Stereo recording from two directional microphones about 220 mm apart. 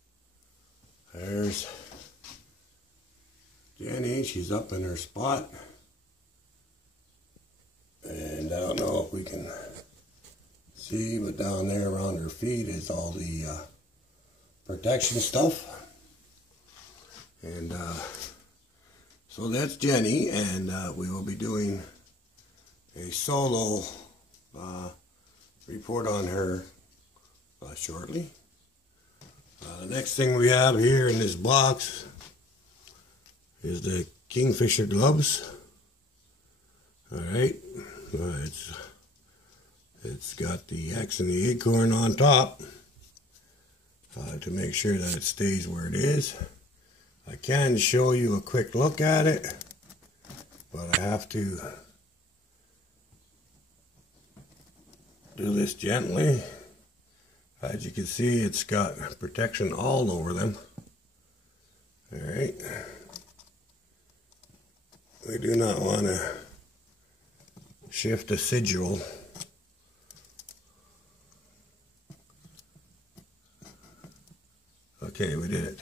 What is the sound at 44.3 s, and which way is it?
Speech, 10° left (ahead or behind).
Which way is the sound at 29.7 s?
20° left (ahead or behind).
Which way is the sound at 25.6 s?
20° left (ahead or behind).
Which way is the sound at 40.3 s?
15° left (ahead or behind).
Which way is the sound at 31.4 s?
25° left (ahead or behind).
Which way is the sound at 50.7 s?
10° left (ahead or behind).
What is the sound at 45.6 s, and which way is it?
Speech, 20° left (ahead or behind).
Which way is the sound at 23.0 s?
20° left (ahead or behind).